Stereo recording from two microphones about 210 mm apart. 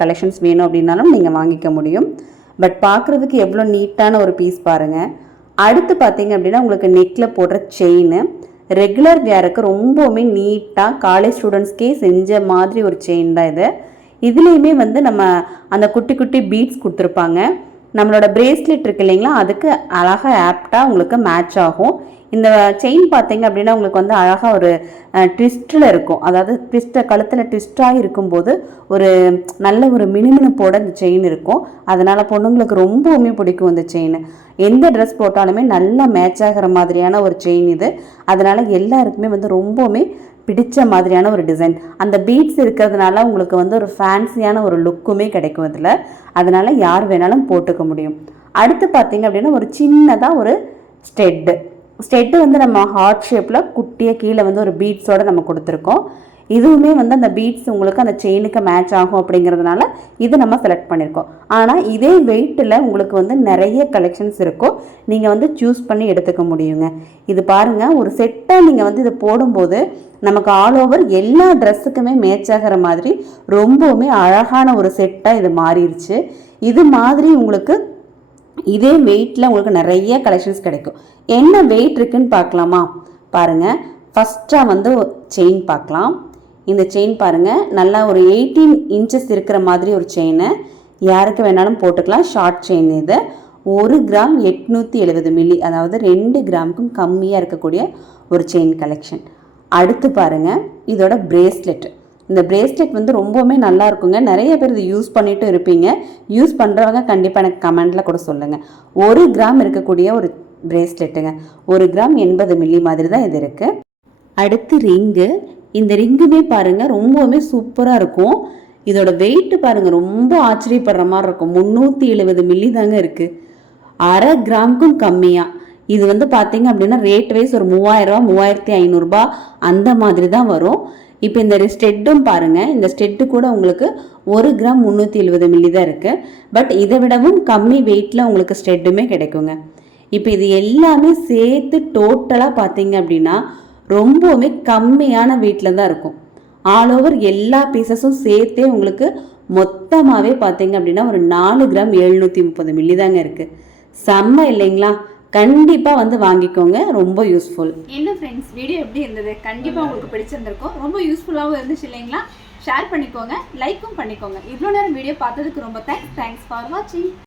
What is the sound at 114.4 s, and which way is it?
A woman's voice, 30° right (ahead or behind).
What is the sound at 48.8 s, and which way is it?
A woman's voice, 10° right (ahead or behind).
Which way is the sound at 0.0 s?
15° right (ahead or behind).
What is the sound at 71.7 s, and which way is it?
A woman's voice, 15° right (ahead or behind).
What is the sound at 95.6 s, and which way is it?
A woman's voice, 15° right (ahead or behind).